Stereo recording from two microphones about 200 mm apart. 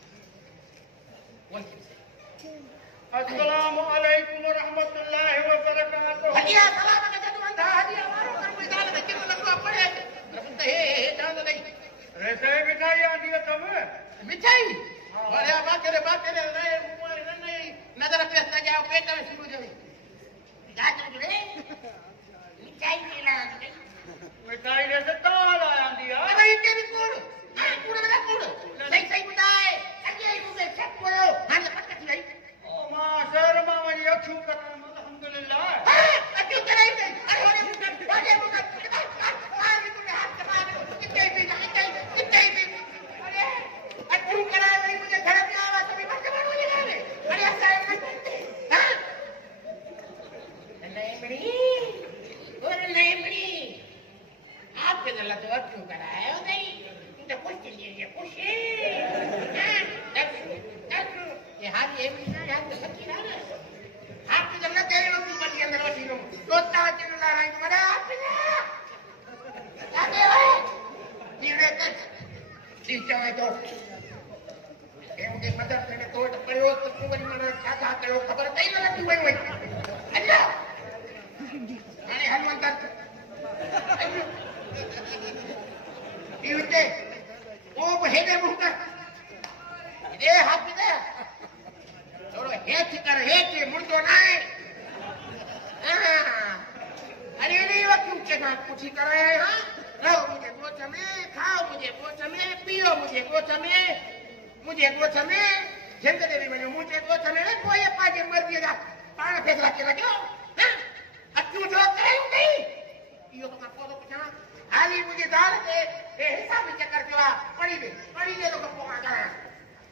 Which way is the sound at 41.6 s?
20° right (ahead or behind).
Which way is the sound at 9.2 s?
45° right (ahead or behind).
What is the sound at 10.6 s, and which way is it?
A man's voice, 50° right (ahead or behind).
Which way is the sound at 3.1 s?
50° right (ahead or behind).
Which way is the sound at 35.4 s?
50° right (ahead or behind).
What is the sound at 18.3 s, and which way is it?
A man's voice, 50° right (ahead or behind).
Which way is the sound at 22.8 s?
45° right (ahead or behind).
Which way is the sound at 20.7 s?
50° right (ahead or behind).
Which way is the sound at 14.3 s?
50° right (ahead or behind).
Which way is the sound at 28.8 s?
50° right (ahead or behind).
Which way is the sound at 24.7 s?
50° right (ahead or behind).